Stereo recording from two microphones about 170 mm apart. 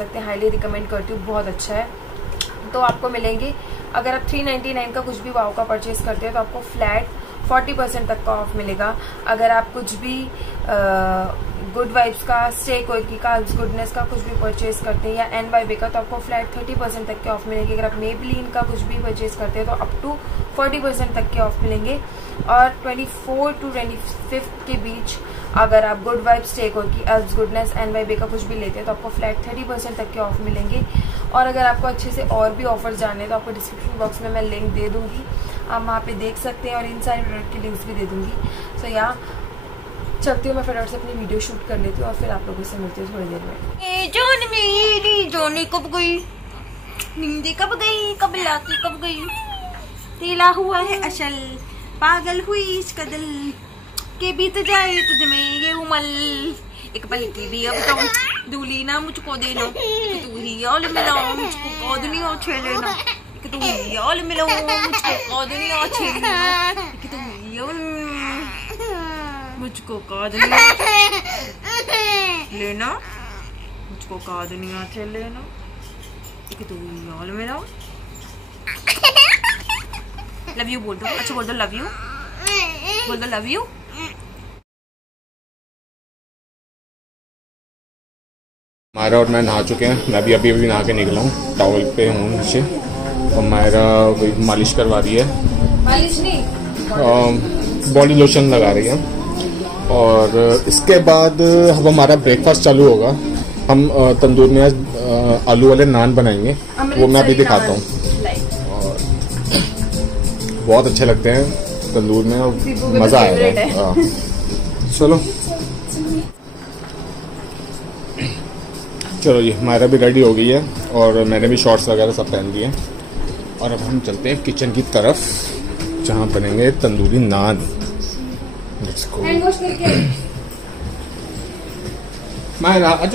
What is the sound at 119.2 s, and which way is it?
Speech, 10° right (ahead or behind).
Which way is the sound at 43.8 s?
Centre (ahead or behind).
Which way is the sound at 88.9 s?
10° right (ahead or behind).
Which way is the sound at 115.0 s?
15° right (ahead or behind).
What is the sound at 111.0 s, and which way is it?
Speech, 20° right (ahead or behind).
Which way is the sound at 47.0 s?
5° left (ahead or behind).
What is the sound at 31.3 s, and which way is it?
Speech, 5° left (ahead or behind).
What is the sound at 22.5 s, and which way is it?
Speech, 10° left (ahead or behind).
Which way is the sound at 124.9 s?
25° right (ahead or behind).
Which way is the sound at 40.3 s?
Centre (ahead or behind).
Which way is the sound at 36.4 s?
5° left (ahead or behind).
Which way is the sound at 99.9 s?
15° right (ahead or behind).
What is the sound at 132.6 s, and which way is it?
Speech, 10° right (ahead or behind).